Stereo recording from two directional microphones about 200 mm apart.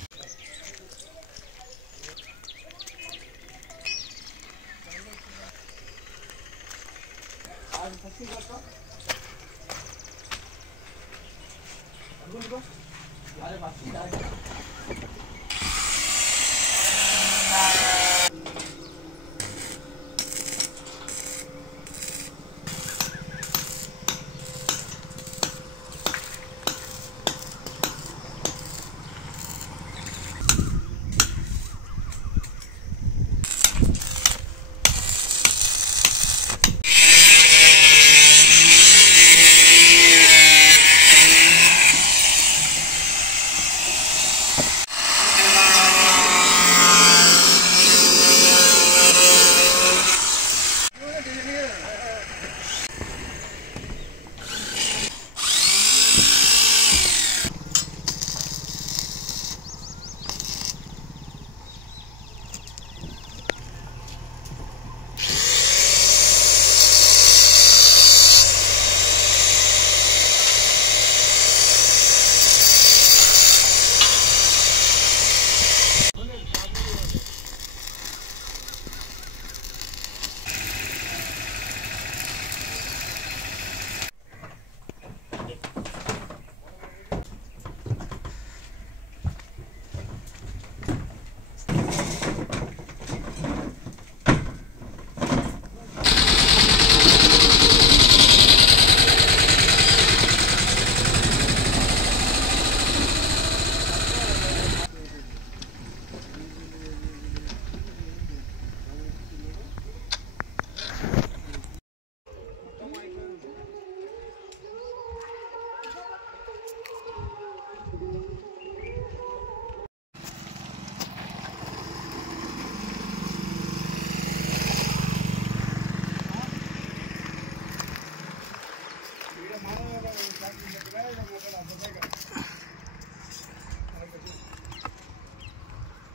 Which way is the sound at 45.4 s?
10° right (ahead or behind).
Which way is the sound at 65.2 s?
65° left (ahead or behind).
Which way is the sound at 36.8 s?
55° right (ahead or behind).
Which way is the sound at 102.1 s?
45° right (ahead or behind).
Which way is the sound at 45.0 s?
10° right (ahead or behind).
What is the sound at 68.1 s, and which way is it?
Dental drill, 55° left (ahead or behind).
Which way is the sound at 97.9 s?
30° right (ahead or behind).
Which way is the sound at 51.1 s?
45° right (ahead or behind).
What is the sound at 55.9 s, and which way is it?
Dental drill, 25° right (ahead or behind).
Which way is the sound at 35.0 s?
25° right (ahead or behind).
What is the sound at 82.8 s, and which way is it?
Vehicle, 45° right (ahead or behind).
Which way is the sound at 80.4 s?
45° right (ahead or behind).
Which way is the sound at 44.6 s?
15° right (ahead or behind).